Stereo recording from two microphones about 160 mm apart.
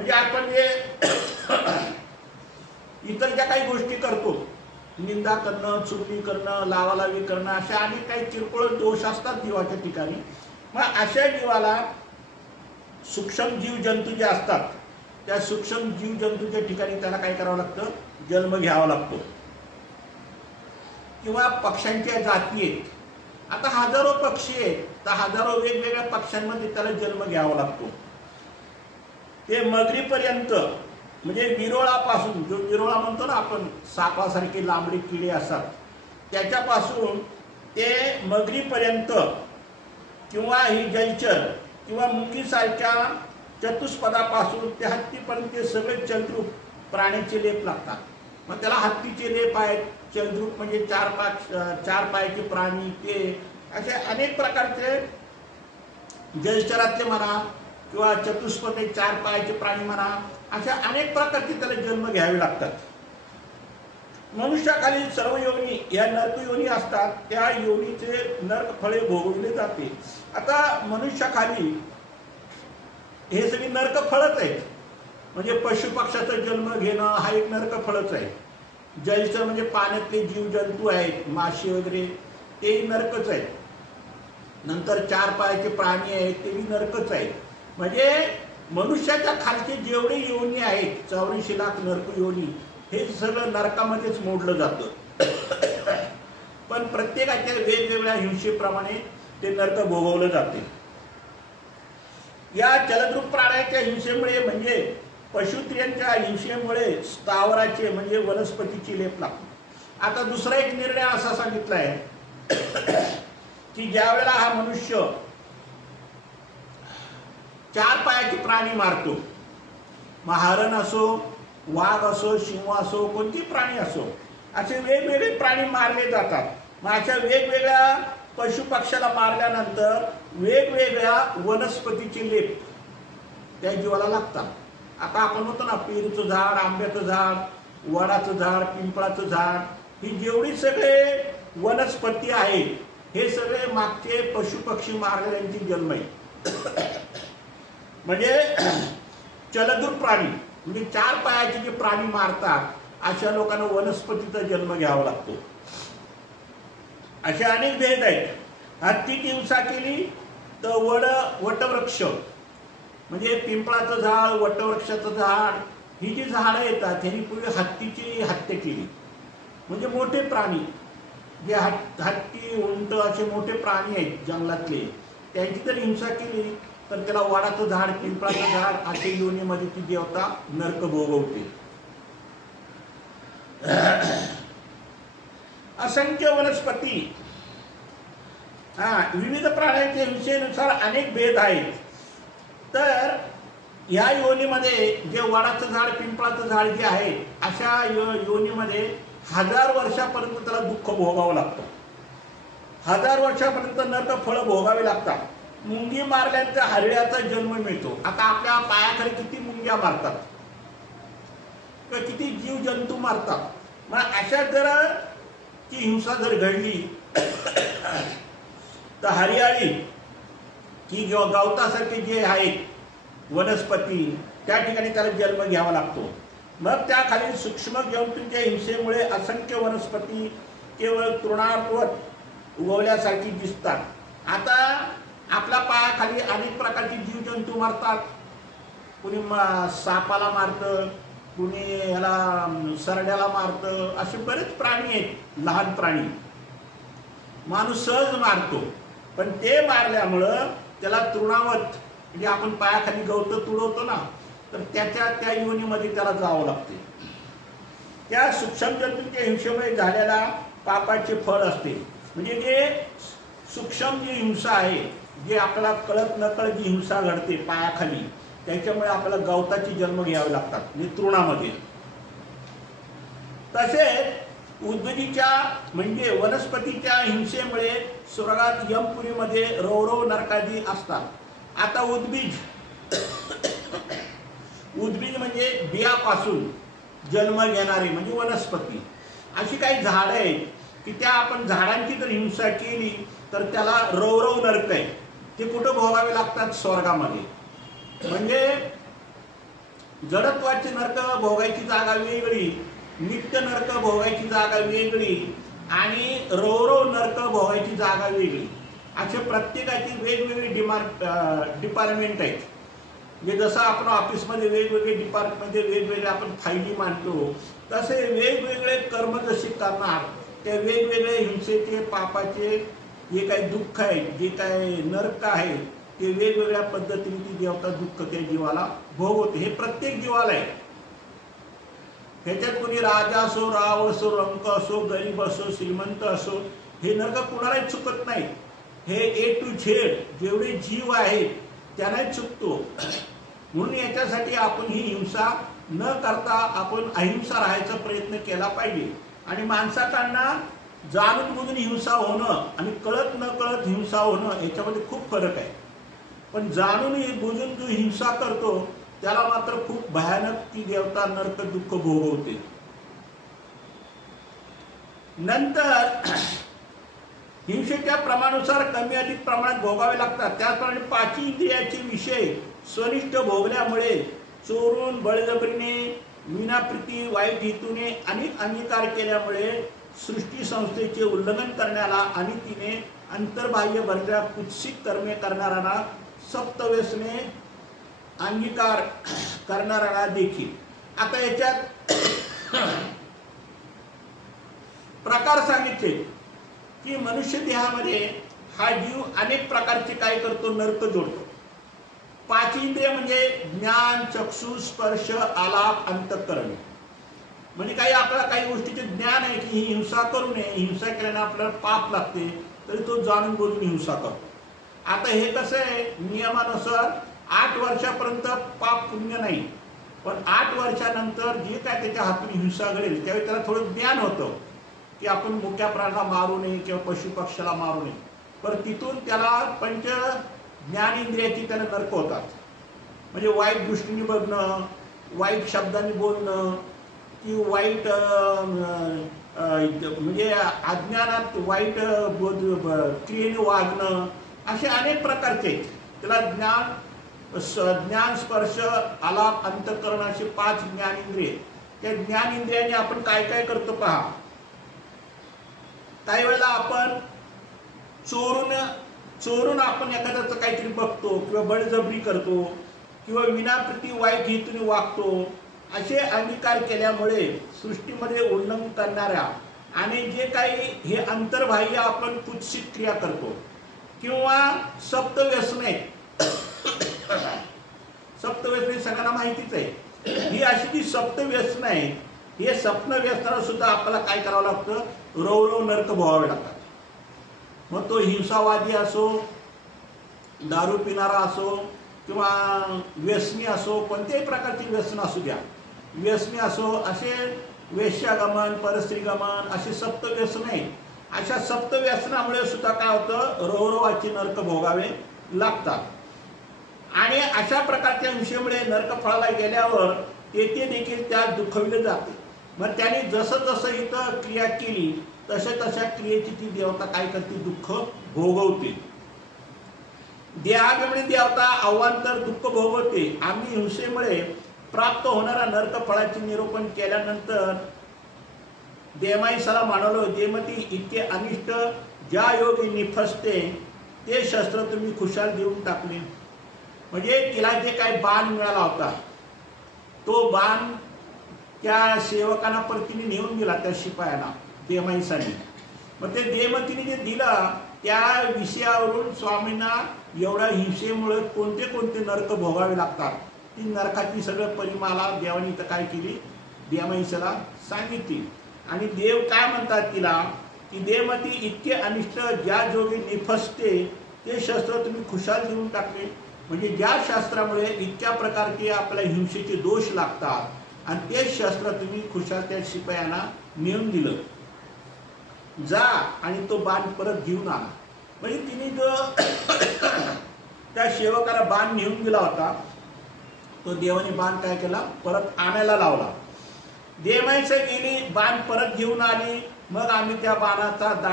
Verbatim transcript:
म्हणजे आपण जे इतर ज्या काही गोष्टी करतो, निंदा करणं, चुगली करणं, लावालावी करणं, अशा अनेक काही किरकोळ दोष असतात जीवाच्या ठिकाणी. मग अशा जीवाला सूक्ष्म जीव जंतू जे असतात त्या सूक्ष्म जीव जंतूच्या ठिकाणी त्याला काय करावं लागतं, जन्म घ्यावा लागतो. किंवा पक्ष्यांच्या जाती आहेत, आता हजारो पक्षी आहेत, तर हजारो वेगवेगळ्या पक्ष्यांमध्ये त्याला जन्म घ्यावा लागतो. ते मगरीपर्यंत म्हणजे विरोळापासून, जो विरोळा म्हणतो ना आपण, सापासारखे लांबडी किडे असतात, त्याच्यापासून ते मगरीपर्यंत किंवा ही जलचर किंवा मुकीसारख्या चतुष्पदापासून ते हत्तीपर्यंत ते सगळे चंद्रूप प्राण्याचे लेप लागतात. मग त्याला हत्तीचे लेप आहेत, चंद्रूप म्हणजे चार पाच चार पायाचे प्राणी, ते असे अनेक प्रकारचे जलचरातले म्हणा किंवा चतुष्पदे चार पायाचे प्राणी म्हणा, अशा अनेक प्रकारचे त्याला जन्म घ्यावे लागतात. मनुष्याखाली सर्व योनी या नरक योनी असतात, त्या योनीचे नरक फळे भोगवले जाते. आता मनुष्याखाली हे सगळी नरक फळच आहेत. म्हणजे पशु पक्षाचा जन्म घेणं हा एक नरक फळच आहे. जलचर म्हणजे पाण्यातले जीवजंतू आहेत, मासे वगैरे, तेही नरकच आहेत. नंतर चार पायाचे प्राणी आहेत, तेही नरकच आहेत. म्हणजे मनुष्याच्या खालचे जेवढे योनी आहेत, चौऱ्याऐंशी लाख नरक योनी, हे सगळं नरकामध्येच मोडलं जातं. पण प्रत्येकाच्या वेगवेगळ्या हिंसेप्रमाणे ते नरक भोगवलं जाते. या जलद्रूप प्राण्याच्या हिंसेमुळे म्हणजे पशुत्रियांच्या हिंसेमुळे स्थावराचे म्हणजे वनस्पतीची लेप लागते. आता दुसरा एक निर्णय असा सांगितला आहे की ज्यावेळेला हा मनुष्य चार पायाचे प्राणी मारतो, मग हरण असो, वाघ असो, सिंह असो, कोणती प्राणी असो, असे वेगवेगळे प्राणी मारले जातात. मग अशा वेगवेगळ्या पशु पक्षाला मारल्यानंतर वेगवेगळ्या वनस्पतीचे लेप त्या जीवाला लागतात. आता आपण होतो ना, पेरूचं झाड, आंब्याचं झाड, वडाचं झाड, पिंपळाचं झाड, ही जेवढी सगळे वनस्पती आहे, हे सगळे मागचे पशु पक्षी मारलेल्यांची जन्म आहे. म्हणजे जलद्रूप प्राणी म्हणजे चार पायाचे जे प्राणी मारतात, अशा लोकांना वनस्पतीचा जन्म घ्यावा लागतो. असे अनेक भेद आहेत. हत्तीची हिंसा केली तर वड वटवृक्ष म्हणजे पिंपळाचं झाड, वटवृक्षाचं झाड, ही जी झाडं येतात त्यांनी पूर्वी हत्तीची हत्या केली. म्हणजे मोठे प्राणी जे हत्ती, उंट असे मोठे प्राणी आहेत जंगलातले, त्यांची जर हिंसा केली तर त्याला वडाचं झाड, पिंपळाचं झाड, अशा योनीमध्ये ती देवता नरक भोगवते. असंख्य वनस्पती, हा विविध प्राण्यांच्या हिंसेनुसार अनेक भेद आहेत. तर या योनीमध्ये जे वडाचं झाड, पिंपळाचं झाड जे आहे, अशा यो योनीमध्ये हजार वर्षापर्यंत त्याला दुःख भोगावं लागतं. हजार वर्षापर्यंत नरक फळं भोगावी लागतात. मुंगी मारल्यानंतर हरळ्याचा जन्म मिळतो. आता आपल्या पायाखाली किती मुंग्या मारतात किंवा किती जीव जंतू मारतात. मग अशा जर ती हिंसा जर घडली तर हरियाळी की गवतासारखे जे आहेत वनस्पती, त्या ठिकाणी त्याला जन्म घ्यावा लागतो. मग त्याखाली सूक्ष्म जंतूंच्या हिंसेमुळे असंख्य वनस्पती केवळ तृणार्धवत उगवल्यासारखी दिसतात. आता आपल्या पायाखाली अनेक प्रकारचे जीवजंतू मारतात. कुणी सापाला मारतं, कुणी ह्याला सरड्याला मारतं, असे बरेच प्राणी आहेत, लहान प्राणी माणूस सहज मारतो. पण ते मारल्यामुळं त्याला तृणावत म्हणजे आपण पायाखाली गवत तुडवतो ना, तर त्याच्या त्या योनीमध्ये त्याला जावं लागते. त्या सूक्ष्म जंतूंच्या हिंसेमुळे झालेला पापाचे फळ असते. म्हणजे जे सूक्ष्म जी हिंसा आहे, जे आपल्याला कळत नकळत जी हिंसा घडते पायाखाली, त्याच्यामुळे आपल्याला गवताची जन्म घ्यावे लागतात म्हणजे तृणामध्ये. तसेच उद्भिदीच्या म्हणजे वनस्पतीच्या हिंसेमुळे स्वर्गात यमपुरीमध्ये रौरव नरकादी असतात. आता उद्भिज उद्भिज म्हणजे बियापासून जन्म घेणारे म्हणजे वनस्पती. अशी काही झाडं आहेत की त्या आपण झाडांची जर हिंसा केली तर त्याला रौरव नरक आहे. ते कुठं भोगावे लागतात? स्वर्गामध्ये. म्हणजे जडत्वाची नरक भोगायची जागा वेगळी, नित्य नरक भोगायची जागा वेगळी आणि रौरव नरक भोगायची जागा वेगळी, असे प्रत्येकाची वेगवेगळी डिमार्ट डिपार्टमेंट आहेत. म्हणजे जसं आपण ऑफिसमध्ये वेगवेगळे डिपार्टमेंटमध्ये वेगवेगळे आपण फायली मांडतो, तसे वेगवेगळे कर्म जसे करणार त्या वेगवेगळे हिंसेचे पापाचे जे काही दुःख आहे, जे काही नरक आहे, ते वेगवेगळ्या पद्धतीने ती देवता दुःख त्या जीवाला भोगवते. हे प्रत्येक जीवाला आहे. ह्याच्यात कोणी राजा असो, राव असो, रंक असो, गरीब असो, श्रीमंत असो, हे नरक कुणालाही चुकत नाही. हे ए टू झेड जेवढे जीव आहेत त्यांनाही चुकतो. म्हणून याच्यासाठी आपण ही हिंसा न करता आपण अहिंसा राहायचा प्रयत्न केला पाहिजे. आणि माणसाकडना जाणून बुजून हिंसा होणं आणि कळत न कळत हिंसा होणं याच्यामध्ये खूप फरक आहे. पण जाणून बुजून जो हिंसा करतो त्याला मात्र खूप भयानक ती देवता नरक दुःख भोगवते. नंतर हिंसेच्या प्रमाणानुसार कमी अधिक प्रमाणात भोगावे लागतात. त्याचप्रमाणे पाच इंद्रियाचे विषय स्वनिष्ठ भोगल्यामुळे चोरून, बळजबरीने, विनाप्रीती, वाईट हेतूने आणि अंगीकार केल्यामुळे सृष्टी संस्थेचे उल्लंघन करण्याला आणि तिने अंतर्बाह्य भरल्या कुत्सित कर्मे करणाऱ्यांना, सप्तव्यसने अंगीकार करणाऱ्यांना देखील. आता याच्यात प्रकार सांगितले की मनुष्य देहामध्ये हा जीव अनेक प्रकारचे काय करतो, नरक जोडतो. पाच इंद्रिय म्हणजे ज्ञान, चक्षु, स्पर्श, आलाप, अंतःकरण. म्हणजे काही आपल्याला काही गोष्टीचे ज्ञान आहे की ही हिंसा करू नये, हिंसा केल्याने आपल्याला पाप लागते, तरी तो जाणून बोलून हिंसा करतो. आता हे कसं आहे, नियमानुसार आठ वर्षापर्यंत पाप पुण्य नाही, पण आठ वर्षानंतर जे काय त्याच्या हातून हिंसा घडेल त्यावेळी त्याला थोडं ज्ञान होतं की आपण मुक्या प्राण्याला मारू नये किंवा पशु पक्षाला मारू नये. पण तिथून त्याला पंच ज्ञानेंद्रियाची त्याला नरक होतात. म्हणजे वाईट दृष्टीने बघणं, वाईट शब्दांनी बोलणं, की वाईट म्हणजे अज्ञानात वाईट क्रियेने वागणं, असे अनेक प्रकारचे त्याला ज्ञान ज्ञान स्पर्श आलाप अंतःकरण असे पाच ज्ञानेंद्रिय. त्या ज्ञानेंद्रियाने आपण काय काय करतो पहा. काही वेळेला आपण चोरून चोरून आपण एखाद्याचं काहीतरी बघतो किंवा बळजबरी करतो किंवा विनाप्रीती वाईट हेतूने वागतो. असे अंगीकार केल्यामुळे सृष्टीमध्ये उल्लंघन करणाऱ्या आणि जे काही हे अंतर्बाह्य आपण कुत्सित क्रिया करतो किंवा सप्तव्यसने, सप्तव्यसने सगळ्यांना माहितीच आहे. ही अशी जी सप्तव्यसन आहेत, हे सप्न व्यसनाला सुद्धा आपल्याला काय करावं लागतं, रौरव नरक भोगावे लागतात. मग तो हिंसावादी असो, दारू पिणारा असो किंवा व्यसनी असो, कोणत्याही प्रकारची व्यसन असू द्या, व्यसनी असो, असे वेश्यागमन, परस्त्रीगमन असे सप्तव्यसन आहेत. अशा सप्तव्यसनामुळे सुद्धा काय होतं, रौरवाची नरक भोगावे लागतात. आणि अशा प्रकारच्या हिंसेमुळे नरकफळाला गेल्यावर तेथे देखील त्यात दुखविले जाते. मग त्याने जसं जसं इथं क्रिया केली तशा तशा क्रियेची ती देवता काय करते, दुःख भोगवते. देहाभिमानी देवता अवांतर दुःख भोगवते. आम्ही हिंसेमुळे प्राप्त होणाऱ्या नरकफळाचे निरूपण केल्यानंतर देमाईसाला म्हणालो, देमती इतके अनिष्ट ज्या योगी निफसते ते शस्त्र तुम्ही खुशाल देऊन टाकले. म्हणजे तिला जे काही बाण मिळाला होता तो बाण त्या सेवकांना परतीने नेऊन दिला, त्या शिपायांना देमाईसाने. मग ते देमतीने जे दिला त्या विषयावरून स्वामींना एवढ्या हिंसेमुळे कोणते कोणते नरक भोगावे लागतात ती नरकाची सगळं परिमाला देवानी तर काय केली, देमाईसाला सांगितली. आणि देव काय म्हणतात तिला की देमती इतके अनिष्ट ज्या जोगी निफसते ते शस्त्र तुम्ही खुशाल देऊन टाकले. म्हणजे ज्या शास्त्रामुळे इतक्या प्रकारचे आपल्याला हिंसेचे दोष लागतात आणि ते शस्त्र तुम्ही खुशाल त्या शिपायांना नेऊन दिलं. जा आणि तो बाण परत घेऊन आला. म्हणजे तिने जो त्या सेवकाला बाण नेऊन दिला होता तो देवाने बाण काय केला, परत आणायला लावला. देवाईस गेली, बाण परत घेऊन आली. मग आम्ही त्या बाणाचा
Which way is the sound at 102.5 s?
20° left (ahead or behind).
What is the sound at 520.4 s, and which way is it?
A man's voice, 20° left (ahead or behind).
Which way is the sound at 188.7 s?
20° left (ahead or behind).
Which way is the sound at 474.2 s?
20° left (ahead or behind).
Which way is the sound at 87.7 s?
20° left (ahead or behind).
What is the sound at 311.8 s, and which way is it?
A man's voice, 20° left (ahead or behind).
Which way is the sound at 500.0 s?
20° left (ahead or behind).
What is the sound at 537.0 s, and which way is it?
A man's voice, 20° left (ahead or behind).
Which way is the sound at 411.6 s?
20° left (ahead or behind).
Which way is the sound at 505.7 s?
20° left (ahead or behind).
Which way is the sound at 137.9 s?
20° left (ahead or behind).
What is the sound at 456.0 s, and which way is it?
A man's voice, 20° left (ahead or behind).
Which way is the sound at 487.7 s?
20° left (ahead or behind).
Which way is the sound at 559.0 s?
20° left (ahead or behind).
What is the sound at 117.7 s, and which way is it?
A man's voice, 20° left (ahead or behind).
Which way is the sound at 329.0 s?
20° left (ahead or behind).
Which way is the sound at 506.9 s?
20° left (ahead or behind).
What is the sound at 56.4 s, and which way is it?
A man's voice, 20° left (ahead or behind).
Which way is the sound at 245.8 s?
20° left (ahead or behind).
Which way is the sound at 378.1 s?
20° left (ahead or behind).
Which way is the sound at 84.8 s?
20° left (ahead or behind).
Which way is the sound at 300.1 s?
20° left (ahead or behind).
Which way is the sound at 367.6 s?
20° left (ahead or behind).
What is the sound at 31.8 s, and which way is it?
A man's voice, 20° left (ahead or behind).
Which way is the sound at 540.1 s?
20° left (ahead or behind).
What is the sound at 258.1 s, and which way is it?
A man's voice, 20° left (ahead or behind).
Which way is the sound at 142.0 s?
20° left (ahead or behind).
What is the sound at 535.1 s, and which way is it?
A man's voice, 20° left (ahead or behind).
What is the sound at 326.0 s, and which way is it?
A man's voice, 20° left (ahead or behind).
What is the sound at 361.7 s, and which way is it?
Speech, 20° left (ahead or behind).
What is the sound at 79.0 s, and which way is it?
Speech, 20° left (ahead or behind).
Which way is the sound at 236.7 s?
20° left (ahead or behind).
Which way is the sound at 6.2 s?
20° left (ahead or behind).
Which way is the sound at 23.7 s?
20° left (ahead or behind).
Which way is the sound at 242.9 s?
20° left (ahead or behind).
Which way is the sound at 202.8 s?
20° left (ahead or behind).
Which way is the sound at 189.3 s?
20° left (ahead or behind).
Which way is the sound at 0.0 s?
20° left (ahead or behind).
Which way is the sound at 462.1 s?
20° left (ahead or behind).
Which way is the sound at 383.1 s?
20° left (ahead or behind).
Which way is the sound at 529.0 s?
20° left (ahead or behind).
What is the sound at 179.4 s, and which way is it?
A man's voice, 20° left (ahead or behind).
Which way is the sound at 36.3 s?
20° left (ahead or behind).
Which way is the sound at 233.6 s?
20° left (ahead or behind).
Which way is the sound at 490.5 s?
20° left (ahead or behind).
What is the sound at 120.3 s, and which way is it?
A man's voice, 20° left (ahead or behind).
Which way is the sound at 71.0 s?
20° left (ahead or behind).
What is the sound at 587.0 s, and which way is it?
A man's voice, 20° left (ahead or behind).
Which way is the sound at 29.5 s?
20° left (ahead or behind).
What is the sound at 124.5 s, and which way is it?
A man's voice, 20° left (ahead or behind).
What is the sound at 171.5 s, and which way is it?
A man's voice, 20° left (ahead or behind).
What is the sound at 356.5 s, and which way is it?
Speech, 20° left (ahead or behind).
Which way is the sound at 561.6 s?
20° left (ahead or behind).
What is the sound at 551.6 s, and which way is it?
A man's voice, 20° left (ahead or behind).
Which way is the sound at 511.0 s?
20° left (ahead or behind).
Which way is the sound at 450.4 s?
20° left (ahead or behind).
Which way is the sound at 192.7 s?
20° left (ahead or behind).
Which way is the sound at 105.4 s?
20° left (ahead or behind).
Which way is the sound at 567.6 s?
20° left (ahead or behind).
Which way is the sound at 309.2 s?
20° left (ahead or behind).